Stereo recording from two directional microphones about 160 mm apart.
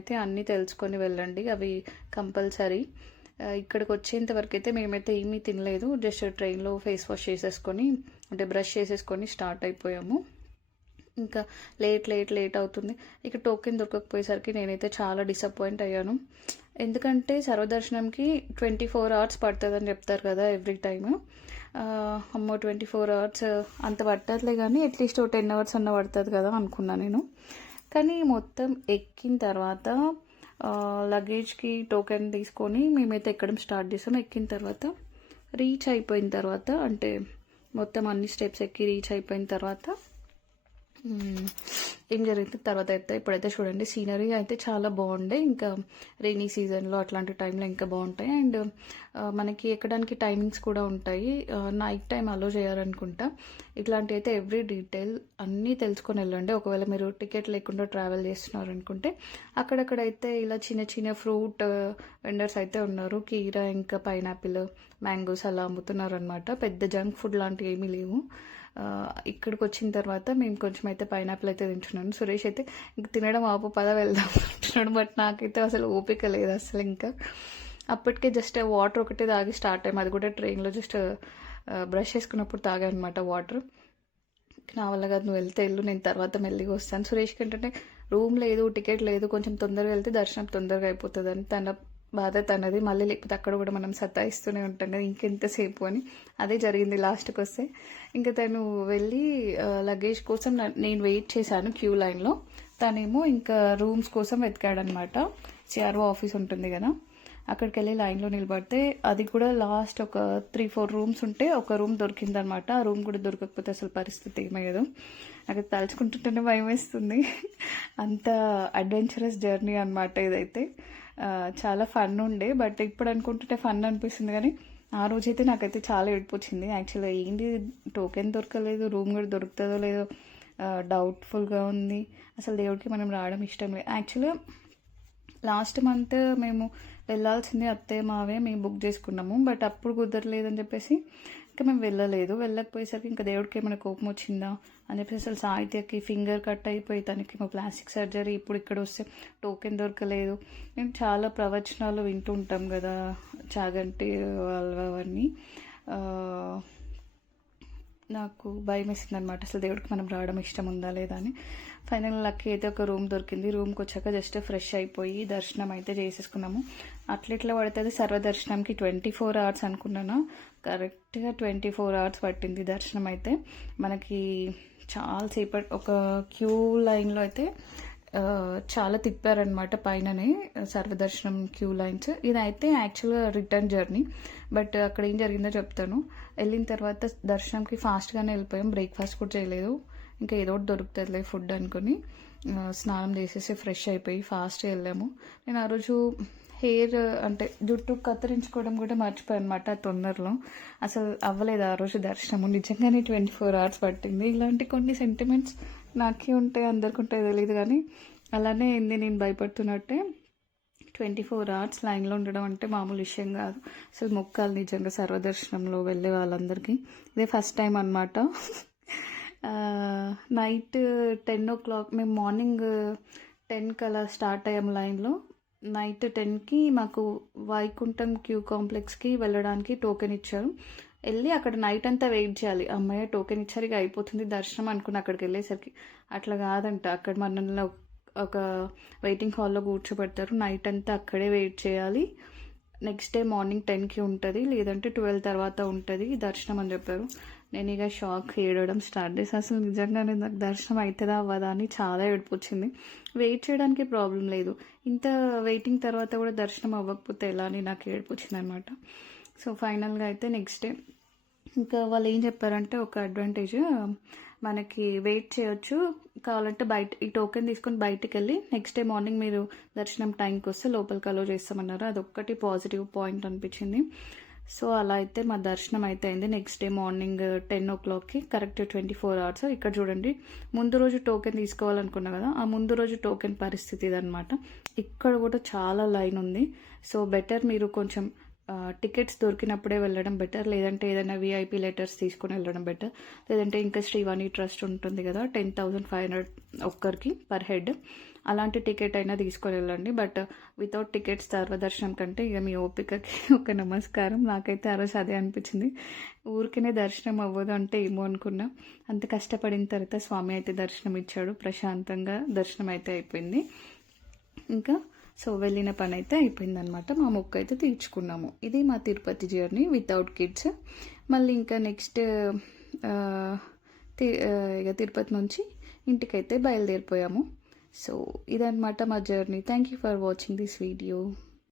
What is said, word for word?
అయితే అన్నీ తెలుసుకొని వెళ్ళండి, అవి కంపల్సరీ. ఇక్కడికి వచ్చేంత వరకు అయితే మేమైతే ఏమీ తినలేదు, జస్ట్ ట్రైన్లో ఫేస్ వాష్ చేసేసుకొని అంటే బ్రష్ చేసేసుకొని స్టార్ట్ అయిపోయాము. ఇంకా లేట్ లేట్ లేట్ అవుతుంది. ఇక టోకెన్ దొరకకపోయేసరికి నేనైతే చాలా డిసప్పాయింట్ అయ్యాను. ఎందుకంటే సర్వదర్శనంకి ట్వంటీ ఫోర్ అవర్స్ పడుతుందని చెప్తారు కదా ఎవ్రీ టైమ్. అమ్మో ట్వంటీ ఫోర్ అవర్స్ అంత పట్టట్లే కానీ అట్లీస్ట్ ఒక టెన్ అవర్స్ అన్న పడుతుంది కదా అనుకున్నా నేను. కానీ మొత్తం ఎక్కిన తర్వాత లగేజ్కి టోకెన్ తీసుకొని మేమైతే ఎక్కడం స్టార్ట్ చేసాం. ఎక్కిన తర్వాత రీచ్ అయిపోయిన తర్వాత అంటే మొత్తం అన్ని స్టెప్స్ ఎక్కి రీచ్ అయిపోయిన తర్వాత ఏం జరిగింది తర్వాత అయితే ఇప్పుడైతే చూడండి సీనరీ అయితే చాలా బాగుండే. ఇంకా రెయినీ సీజన్లో అట్లాంటి టైంలో ఇంకా బాగుంటాయి. అండ్ మనకి ఎక్కడానికి టైమింగ్స్ కూడా ఉంటాయి, నైట్ టైం అలో చేయాలనుకుంటా. ఇట్లాంటి అయితే ఎవ్రీ డీటెయిల్ అన్నీ తెలుసుకొని వెళ్ళండి. ఒకవేళ మీరు టికెట్ లేకుండా ట్రావెల్ చేస్తున్నారు అనుకుంటే అక్కడక్కడైతే ఇలా చిన్న చిన్న ఫ్రూట్ వెండర్స్ అయితే ఉన్నారు. కీరా ఇంకా పైనాపిల్, మ్యాంగోస్ అలా అమ్ముతున్నారు అనమాట. పెద్ద జంక్ ఫుడ్ లాంటివి ఏమీ లేవు. ఇక్కడికి వచ్చిన తర్వాత మేము కొంచెం అయితే పైనాపిల్ అయితే తింటున్నాను. సురేష్ అయితే ఇంక తినడం ఆపు పద వెళ్దాం అంటున్నాడు, బట్ నాకైతే అసలు ఓపిక లేదు అసలు. ఇంకా అప్పటికే జస్ట్ వాటర్ ఒకటే తాగి స్టార్ట్ అయ్యాము, అది కూడా ట్రైన్లో జస్ట్ బ్రష్ చేసుకున్నప్పుడు తాగాను అనమాట వాటర్. నా వల్ల కాదు, నువ్వు వెళ్తే వెళ్ళు, నేను తర్వాత మెల్లిగా వస్తాను. సురేష్కి ఏంటంటే రూమ్ లేదు, టికెట్ లేదు, కొంచెం తొందరగా వెళ్తే దర్శనం తొందరగా అయిపోతుంది అని తన బాధ తనది. మళ్ళీ లేకపోతే అక్కడ కూడా మనం సతాయిస్తూనే ఉంటాం కదా ఇంకెంతసేపు అని. అదే జరిగింది లాస్ట్కి వస్తే. ఇంకా తను వెళ్ళి లగేజ్ కోసం నేను వెయిట్ చేశాను క్యూ లైన్లో, తనేమో ఇంకా రూమ్స్ కోసం వెతికాడనమాట. సిఆర్ఓ ఆఫీస్ ఉంటుంది కదా, అక్కడికి వెళ్ళి లైన్లో నిలబడితే అది కూడా లాస్ట్ ఒక త్రీ ఫోర్ రూమ్స్ ఉంటే ఒక రూమ్ దొరికిందనమాట. ఆ రూమ్ కూడా దొరకకపోతే అసలు పరిస్థితి ఏమయ్యేదో. నాకు తలుచుకుంటుంటేనే భయం వేస్తుంది. అంత అడ్వెంచరస్ జర్నీ అనమాట ఇదైతే. చాలా ఫన్ ఉండే, బట్ ఇప్పుడు అనుకుంటుంటే ఫన్ అనిపిస్తుంది కానీ ఆ రోజైతే నాకైతే చాలా ఏడిపోయింది. యాక్చువల్గా ఏంటి టోకెన్ దొరకలేదు, రూమ్ కూడా దొరుకుతుందో లేదో డౌట్ఫుల్గా ఉంది. అసలు దేవుడికి మనం రావడం ఇష్టం లేదు. యాక్చువల్గా లాస్ట్ మంత్ మేము వెళ్ళాల్సింది అత్తయ్య మావే మేము బుక్ చేసుకున్నాము, బట్ అప్పుడు కుదరలేదని చెప్పేసి ఇంకా మేము వెళ్ళలేదు. వెళ్ళకపోయేసరికి ఇంకా దేవుడికి ఏమైనా కోపం వచ్చిందా అని చెప్పేసి అసలు సాహిత్యకి ఫింగర్ కట్ అయిపోయి తనకి మా ప్లాస్టిక్ సర్జరీ, ఇప్పుడు ఇక్కడ వస్తే టోకెన్ దొరకలేదు. మేము చాలా ప్రవచనాలు వింటూ ఉంటాం కదా చాగంటి వాళ్ళవన్నీ. నాకు భయం వేసింది అనమాట, అసలు దేవుడికి మనం రావడం ఇష్టం ఉందా లేదా అని. ఫైనల్ లక్కీ అయితే ఒక రూమ్ దొరికింది. రూమ్కి వచ్చాక జస్ట్ ఫ్రెష్ అయిపోయి దర్శనం అయితే చేసేసుకున్నాము. అట్లెట్లా పడుతుంది సర్వదర్శనంకి ట్వంటీ ఫోర్ అవర్స్ అనుకున్నాను, కరెక్ట్గా ట్వంటీ ఫోర్ అవర్స్ పట్టింది దర్శనం అయితే. మనకి చాలాసేపటి ఒక క్యూ లైన్లో అయితే చాలా తిప్పారనమాట పైననే సర్వదర్శనం క్యూ లైన్స్. ఇదైతే యాక్చువల్గా రిటర్న్ జర్నీ, బట్ అక్కడ ఏం జరిగిందో చెప్తాను. వెళ్ళిన తర్వాత దర్శనంకి ఫాస్ట్గానే వెళ్ళిపోయాం, బ్రేక్ఫాస్ట్ కూడా చేయలేదు. ఇంకా ఏదో ఒకటి దొరుకుతుందిలే ఫుడ్ అనుకుని స్నానం చేసేసి ఫ్రెష్ అయిపోయి ఫాస్ట్గా వెళ్ళాము. నేను ఆ రోజు హెయిర్ అంటే జుట్టు కత్తిరించుకోవడం కూడా మర్చిపోయాను అనమాట తొందరలో, అసలు అవ్వలేదు ఆ రోజు దర్శనము. నిజంగానే ట్వంటీ ఫోర్ అవర్స్ పట్టింది. ఇలాంటి కొన్ని సెంటిమెంట్స్ నాకే ఉంటాయి, అందరికి ఉంటాయి తెలియదు, కానీ అలానే ఏంది నేను భయపడుతున్నట్టే. ట్వంటీ ఫోర్ అవర్స్ లైన్లో ఉండడం అంటే మామూలు విషయం కాదు. అసలు మొక్కాలు నిజంగా సర్వదర్శనంలో వెళ్ళే వాళ్ళందరికీ. ఇదే ఫస్ట్ టైం అనమాట. నైట్ టెన్ ఓ క్లాక్ మేము మార్నింగ్ టెన్కి అలా స్టార్ట్ అయ్యాము లైన్లో. నైట్ టెన్కి మాకు వైకుంఠం క్యూ కాంప్లెక్స్కి వెళ్ళడానికి టోకెన్ ఇచ్చారు. వెళ్ళి అక్కడ నైట్ అంతా వెయిట్ చేయాలి. అమ్మాయి టోకెన్ ఇచ్చారు, ఇక అయిపోతుంది దర్శనం అనుకుని అక్కడికి వెళ్ళేసరికి అట్లా కాదంట. అక్కడ మనల్ని ఒక వెయిటింగ్ హాల్లో కూర్చోబెడతారు, నైట్ అంతా అక్కడే వెయిట్ చేయాలి. నెక్స్ట్ డే మార్నింగ్ టెన్కి ఉంటుంది, లేదంటే ట్వెల్వ్ తర్వాత ఉంటుంది దర్శనం అని చెప్పారు. నేను ఇక షాక్ ఏడవడం స్టార్ట్ చేసి అసలు నిజంగానే నాకు దర్శనం అవుతుందా అవ్వదా అని చాలా ఏడుపు వచ్చింది. వెయిట్ చేయడానికి ప్రాబ్లం లేదు, ఇంత వెయిటింగ్ తర్వాత కూడా దర్శనం అవ్వకపోతే ఎలా అని నాకు ఏడుపు వచ్చింది అనమాట. సో ఫైనల్గా అయితే నెక్స్ట్ డే ఇంకా వాళ్ళు ఏం చెప్పారంటే ఒక అడ్వాంటేజ్, మనకి వెయిట్ చేయొచ్చు, కావాలంటే బయట ఈ టోకెన్ తీసుకొని బయటికి వెళ్ళి నెక్స్ట్ డే మార్నింగ్ మీరు దర్శనం టైంకి వస్తే లోపలికి అలో చేస్తామన్నారు. అదొక్కటి పాజిటివ్ పాయింట్ అనిపించింది. సో అలా అయితే మా దర్శనం అయితే అయింది. నెక్స్ట్ డే మార్నింగ్ టెన్ ఓ క్లాక్కి కరెక్ట్ ట్వంటీ ఫోర్ అవర్స్. ఇక్కడ చూడండి, ముందు రోజు టోకెన్ తీసుకోవాలనుకున్నా కదా, ఆ ముందు రోజు టోకెన్ పరిస్థితి ఇదనమాట. ఇక్కడ కూడా చాలా లైన్ ఉంది. సో బెటర్ మీరు కొంచెం టికెట్స్ దొరికినప్పుడే వెళ్ళడం బెటర్, లేదంటే ఏదైనా విఐపీ లెటర్స్ తీసుకుని వెళ్ళడం బెటర్. లేదంటే ఇంకా శ్రీవాణి ట్రస్ట్ ఉంటుంది కదా, టెన్ థౌజండ్ ఫైవ్ హండ్రెడ్ ఒక్కరికి పర్ హెడ్, అలాంటి టికెట్ అయినా తీసుకొని వెళ్ళండి. బట్ వితౌట్ టికెట్స్ సర్వదర్శనం కంటే ఇక మీ ఓపికకి ఒక నమస్కారం. నాకైతే ఆ రోజు అదే అనిపించింది, ఊరికనే దర్శనం అవ్వదు అంటే ఏమో అనుకున్నా. అంత కష్టపడిన తర్వాత స్వామి అయితే దర్శనం ఇచ్చాడు, ప్రశాంతంగా దర్శనం అయితే అయిపోయింది. ఇంకా సో వెళ్ళిన పని అయితే అయిపోయింది అనమాట. మా మొక్క అయితే తీర్చుకున్నాము. ఇది మా తిరుపతి జర్నీ వితౌట్ కిడ్స్. మళ్ళీ ఇంకా నెక్స్ట్ ఇక తిరుపతి నుంచి ఇంటికైతే బయలుదేరిపోయాము. సో ఇదన్నమాట మా journey. Thank you for watching this video.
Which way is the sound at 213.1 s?
10° left (ahead or behind).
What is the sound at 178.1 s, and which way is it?
Speech, 25° left (ahead or behind).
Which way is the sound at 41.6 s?
20° left (ahead or behind).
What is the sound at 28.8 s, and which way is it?
Speech, 20° left (ahead or behind).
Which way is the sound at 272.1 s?
Centre (ahead or behind).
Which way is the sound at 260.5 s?
15° left (ahead or behind).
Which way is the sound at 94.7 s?
20° left (ahead or behind).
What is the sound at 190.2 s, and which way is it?
Speech, 25° left (ahead or behind).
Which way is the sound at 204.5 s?
50° left (ahead or behind).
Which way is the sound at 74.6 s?
30° left (ahead or behind).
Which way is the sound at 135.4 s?
15° left (ahead or behind).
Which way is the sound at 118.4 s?
15° left (ahead or behind).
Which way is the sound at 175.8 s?
30° left (ahead or behind).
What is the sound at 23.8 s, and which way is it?
Speech, 20° left (ahead or behind).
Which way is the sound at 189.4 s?
25° left (ahead or behind).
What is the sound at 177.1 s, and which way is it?
Speech, 50° left (ahead or behind).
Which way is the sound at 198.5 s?
5° left (ahead or behind).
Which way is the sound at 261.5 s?
25° left (ahead or behind).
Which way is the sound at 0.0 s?
10° left (ahead or behind).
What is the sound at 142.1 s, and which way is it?
Speech, 15° left (ahead or behind).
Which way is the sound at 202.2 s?
25° left (ahead or behind).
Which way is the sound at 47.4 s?
20° left (ahead or behind).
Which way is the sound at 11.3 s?
15° left (ahead or behind).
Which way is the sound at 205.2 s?
30° left (ahead or behind).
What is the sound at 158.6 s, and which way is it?
Speech, 10° left (ahead or behind).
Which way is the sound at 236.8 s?
10° left (ahead or behind).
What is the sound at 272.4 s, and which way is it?
Speech, 10° left (ahead or behind).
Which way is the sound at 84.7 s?
25° left (ahead or behind).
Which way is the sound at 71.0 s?
20° left (ahead or behind).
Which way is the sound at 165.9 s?
15° left (ahead or behind).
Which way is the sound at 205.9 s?
15° left (ahead or behind).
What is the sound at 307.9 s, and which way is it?
Speech, 15° left (ahead or behind).